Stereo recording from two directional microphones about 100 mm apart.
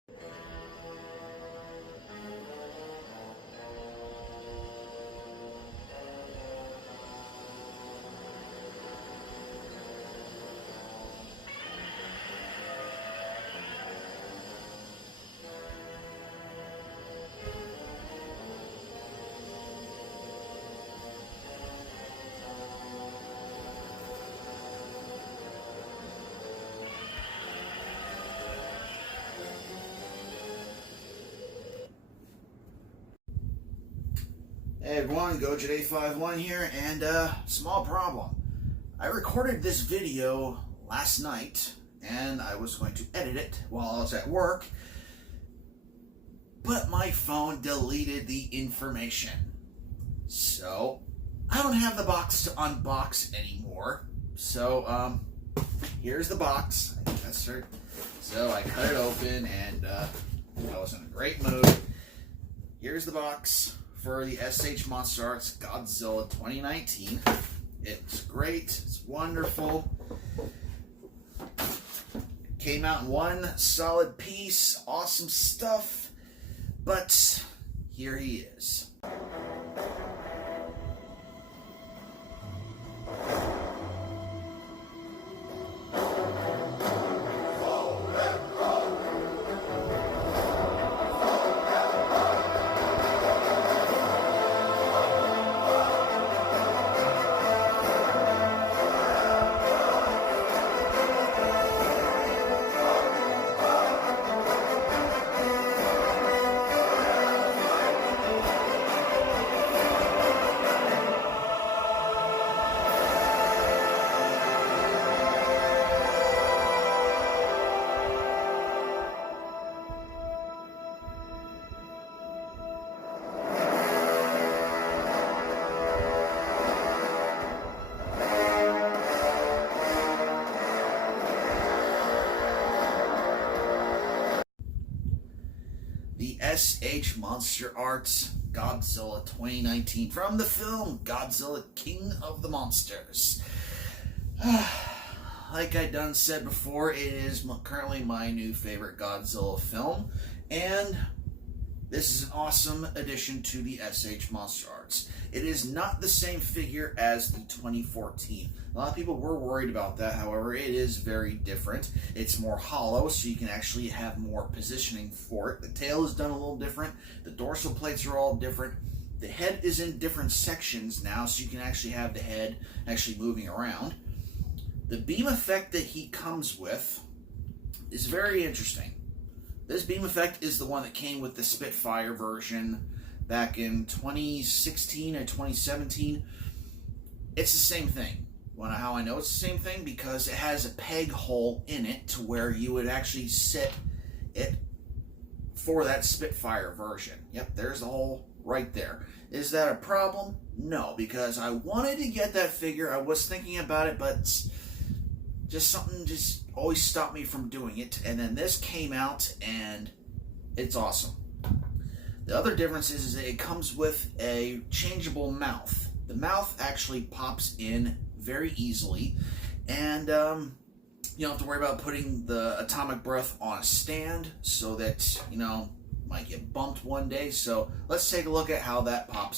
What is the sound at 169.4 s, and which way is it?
Speech, 15° right (ahead or behind).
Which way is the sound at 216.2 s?
5° right (ahead or behind).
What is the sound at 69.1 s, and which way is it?
Speech, 20° right (ahead or behind).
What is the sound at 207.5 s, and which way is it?
Speech, 5° right (ahead or behind).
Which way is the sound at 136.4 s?
5° right (ahead or behind).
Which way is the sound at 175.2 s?
15° right (ahead or behind).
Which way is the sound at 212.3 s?
10° right (ahead or behind).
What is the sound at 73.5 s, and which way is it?
Speech, 5° right (ahead or behind).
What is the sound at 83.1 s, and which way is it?
Music, 25° left (ahead or behind).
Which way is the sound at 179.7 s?
15° right (ahead or behind).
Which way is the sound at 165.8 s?
5° right (ahead or behind).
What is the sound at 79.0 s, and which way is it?
Music, 35° left (ahead or behind).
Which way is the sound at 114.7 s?
35° left (ahead or behind).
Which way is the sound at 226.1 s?
5° right (ahead or behind).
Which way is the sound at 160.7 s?
10° right (ahead or behind).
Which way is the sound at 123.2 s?
30° left (ahead or behind).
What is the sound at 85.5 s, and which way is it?
Music, 40° left (ahead or behind).